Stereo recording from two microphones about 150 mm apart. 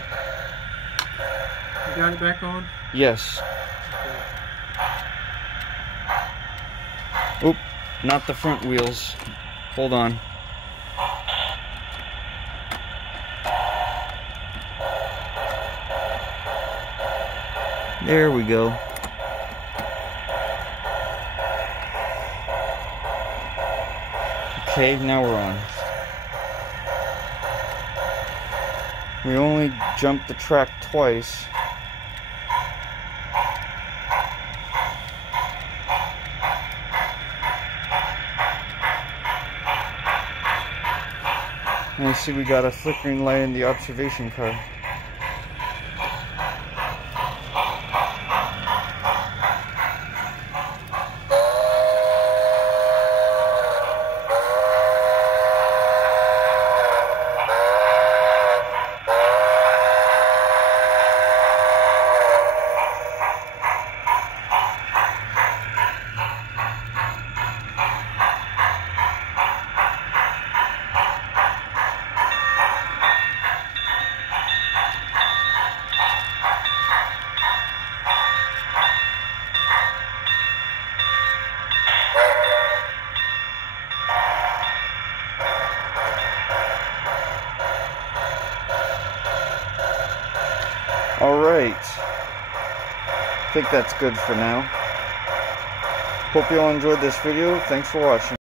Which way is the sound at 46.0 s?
30° left (ahead or behind).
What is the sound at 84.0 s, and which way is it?
Music, 20° right (ahead or behind).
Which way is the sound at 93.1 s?
20° right (ahead or behind).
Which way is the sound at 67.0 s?
65° right (ahead or behind).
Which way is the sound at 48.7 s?
20° right (ahead or behind).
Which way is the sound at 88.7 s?
35° right (ahead or behind).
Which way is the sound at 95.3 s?
20° right (ahead or behind).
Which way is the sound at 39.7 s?
5° right (ahead or behind).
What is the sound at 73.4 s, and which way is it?
Train, 50° right (ahead or behind).